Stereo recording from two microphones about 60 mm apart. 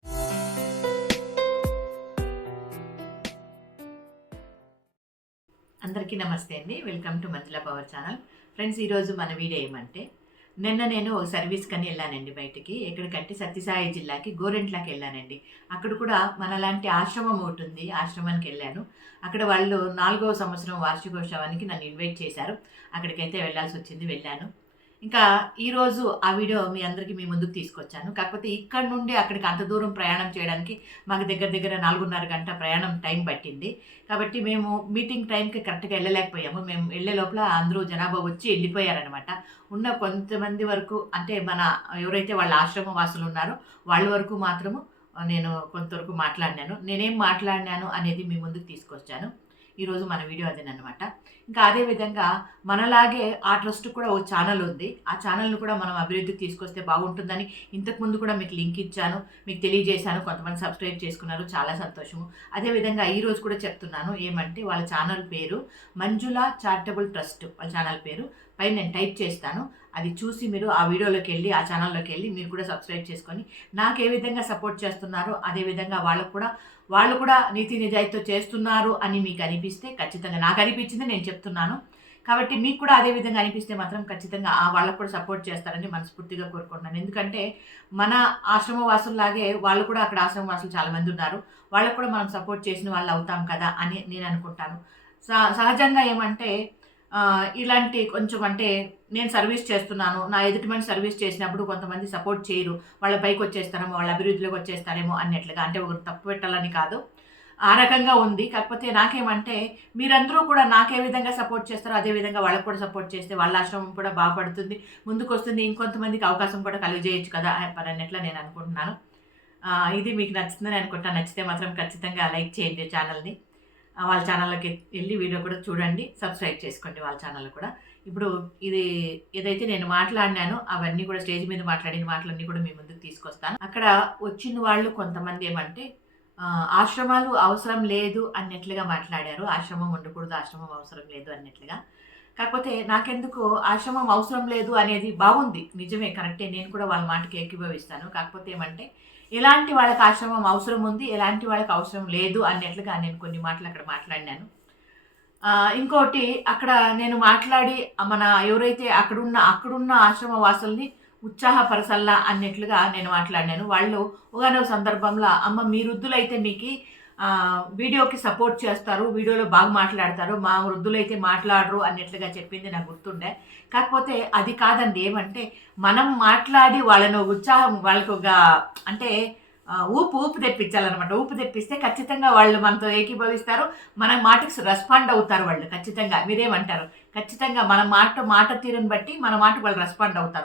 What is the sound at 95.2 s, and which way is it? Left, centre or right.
A woman's voice, left.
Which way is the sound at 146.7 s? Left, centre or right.
Left.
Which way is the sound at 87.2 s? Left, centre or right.
Left.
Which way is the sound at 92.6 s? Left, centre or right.
Left.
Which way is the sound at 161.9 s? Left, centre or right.
Left.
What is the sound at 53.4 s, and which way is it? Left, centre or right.
Speech, left.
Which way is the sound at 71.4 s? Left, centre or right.
Left.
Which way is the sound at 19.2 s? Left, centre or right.
Left.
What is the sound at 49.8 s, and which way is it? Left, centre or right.
A woman's voice, left.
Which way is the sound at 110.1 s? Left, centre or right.
Left.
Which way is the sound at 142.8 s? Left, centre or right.
Left.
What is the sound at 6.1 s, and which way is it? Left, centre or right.
Speech, left.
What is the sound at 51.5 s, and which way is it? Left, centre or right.
Speech, left.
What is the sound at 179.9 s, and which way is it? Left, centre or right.
A woman's voice, left.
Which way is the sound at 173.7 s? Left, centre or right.
Left.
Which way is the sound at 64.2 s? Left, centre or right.
Left.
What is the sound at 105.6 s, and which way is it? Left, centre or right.
A woman's voice, left.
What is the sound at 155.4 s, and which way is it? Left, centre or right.
A woman's voice, left.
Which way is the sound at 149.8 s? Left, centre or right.
Left.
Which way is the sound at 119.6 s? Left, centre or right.
Left.